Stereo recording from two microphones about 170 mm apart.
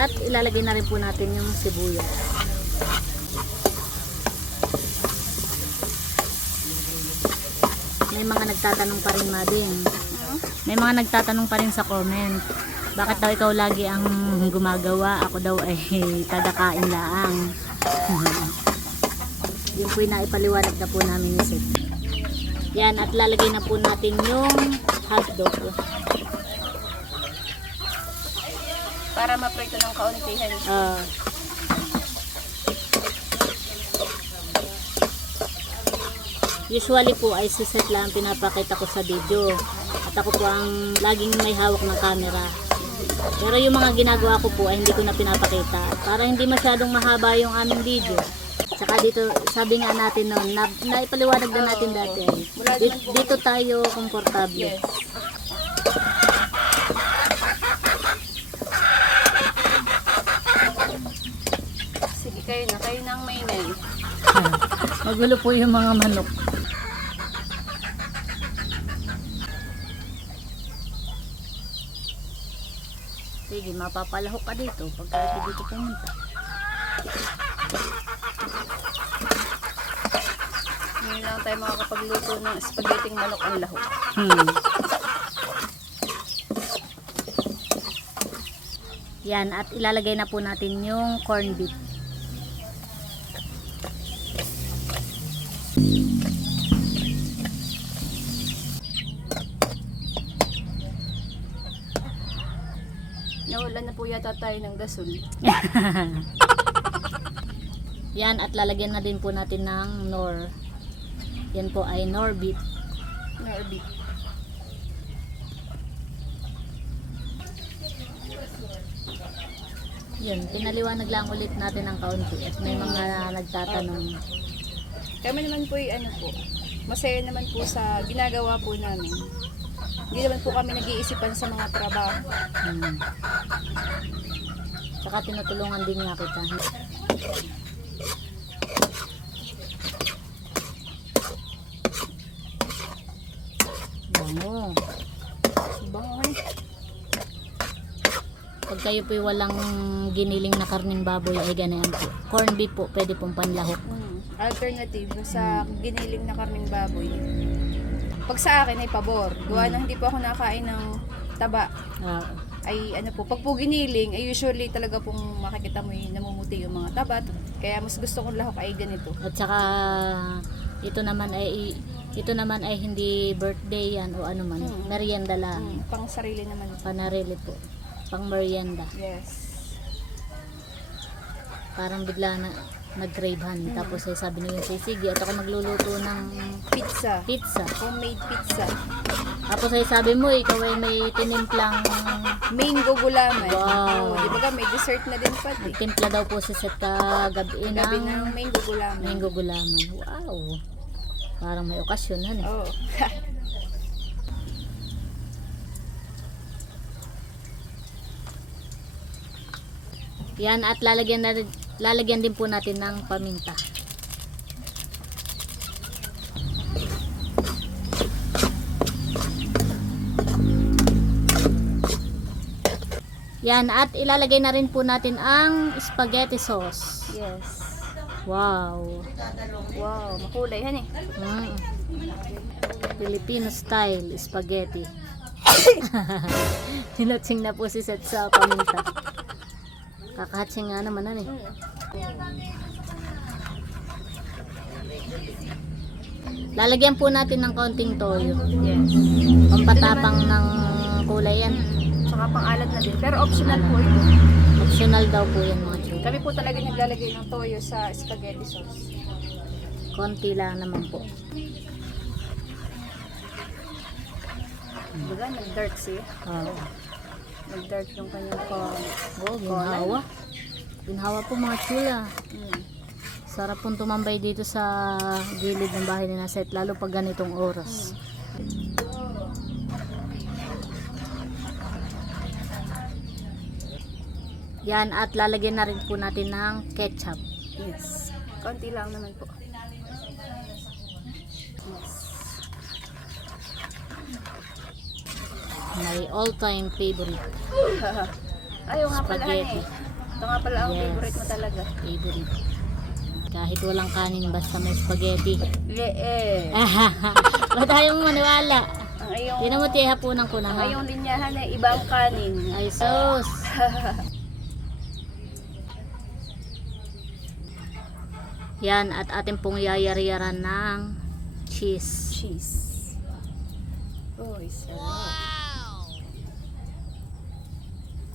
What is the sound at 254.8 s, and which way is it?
Speech, 25° right (ahead or behind).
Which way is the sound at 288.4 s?
10° left (ahead or behind).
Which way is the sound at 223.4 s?
20° right (ahead or behind).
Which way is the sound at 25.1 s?
10° right (ahead or behind).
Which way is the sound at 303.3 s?
30° right (ahead or behind).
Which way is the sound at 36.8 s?
35° right (ahead or behind).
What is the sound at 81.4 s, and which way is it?
Speech, 5° left (ahead or behind).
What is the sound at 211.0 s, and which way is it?
A woman's voice, 25° right (ahead or behind).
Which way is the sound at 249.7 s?
25° right (ahead or behind).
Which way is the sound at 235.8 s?
20° right (ahead or behind).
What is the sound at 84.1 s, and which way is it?
Chicken, centre (ahead or behind).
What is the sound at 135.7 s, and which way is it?
Speech, 25° right (ahead or behind).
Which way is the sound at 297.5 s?
5° left (ahead or behind).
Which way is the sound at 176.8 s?
30° right (ahead or behind).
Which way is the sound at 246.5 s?
25° right (ahead or behind).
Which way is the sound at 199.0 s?
25° right (ahead or behind).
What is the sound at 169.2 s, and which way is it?
Speech, 30° right (ahead or behind).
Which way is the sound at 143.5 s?
10° right (ahead or behind).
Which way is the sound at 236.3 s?
Centre (ahead or behind).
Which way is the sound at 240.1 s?
20° right (ahead or behind).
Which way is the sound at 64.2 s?
Centre (ahead or behind).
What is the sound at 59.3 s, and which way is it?
Chicken, 55° left (ahead or behind).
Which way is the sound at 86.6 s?
5° left (ahead or behind).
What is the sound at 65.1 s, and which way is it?
Speech, 20° right (ahead or behind).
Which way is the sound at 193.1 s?
45° left (ahead or behind).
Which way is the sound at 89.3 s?
10° right (ahead or behind).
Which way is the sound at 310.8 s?
10° left (ahead or behind).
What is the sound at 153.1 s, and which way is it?
Speech, 30° right (ahead or behind).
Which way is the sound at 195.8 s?
25° right (ahead or behind).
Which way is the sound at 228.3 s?
20° right (ahead or behind).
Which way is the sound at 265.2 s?
10° left (ahead or behind).